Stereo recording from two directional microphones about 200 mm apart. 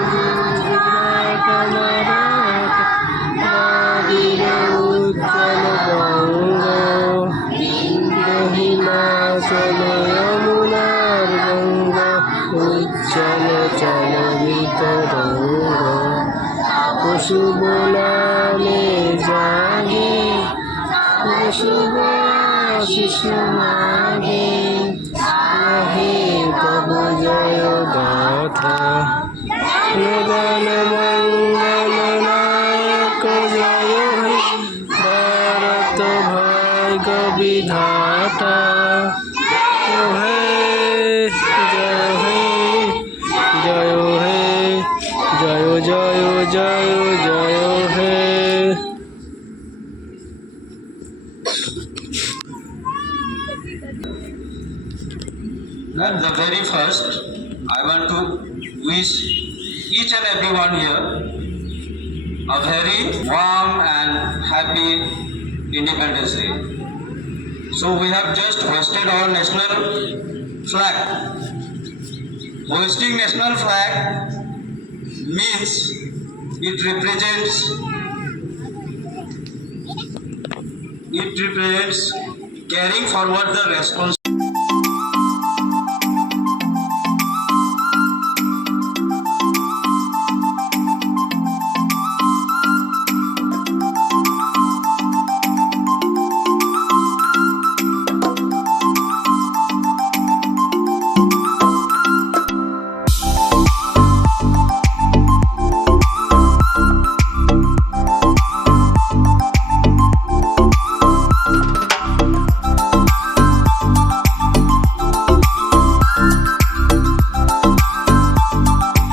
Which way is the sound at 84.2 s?
Centre (ahead or behind).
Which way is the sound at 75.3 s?
35° right (ahead or behind).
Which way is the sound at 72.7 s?
30° right (ahead or behind).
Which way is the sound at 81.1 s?
35° right (ahead or behind).